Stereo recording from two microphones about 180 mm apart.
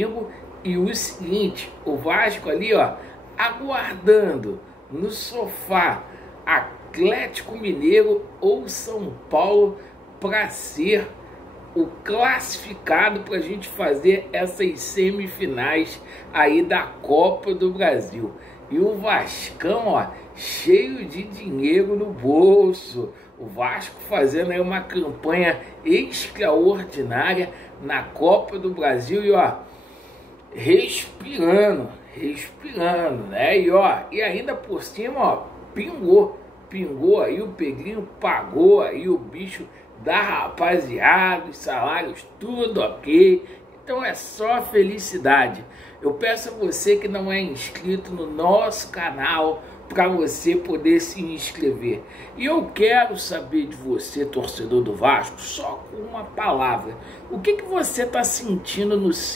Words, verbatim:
E o seguinte, o Vasco ali, ó, aguardando no sofá Atlético Mineiro ou São Paulo para ser o classificado para a gente fazer essas semifinais aí da Copa do Brasil. E o Vascão, ó, cheio de dinheiro no bolso. O Vasco fazendo aí uma campanha extraordinária na Copa do Brasil e, ó, respirando, respirando, né? E, ó, e ainda por cima, ó, pingou, pingou aí, o Pedrinho pagou aí o bicho da rapaziada, os salários, tudo ok. Então é só felicidade. Eu peço a você que não é inscrito no nosso canal para você poder se inscrever. E eu quero saber de você, torcedor do Vasco, só com uma palavra. O que que você está sentindo no seu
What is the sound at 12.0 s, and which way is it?
A man's voice, 5° left (ahead or behind).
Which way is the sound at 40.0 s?
5° left (ahead or behind).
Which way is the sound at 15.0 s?
5° left (ahead or behind).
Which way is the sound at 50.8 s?
50° right (ahead or behind).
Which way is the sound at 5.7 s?
5° left (ahead or behind).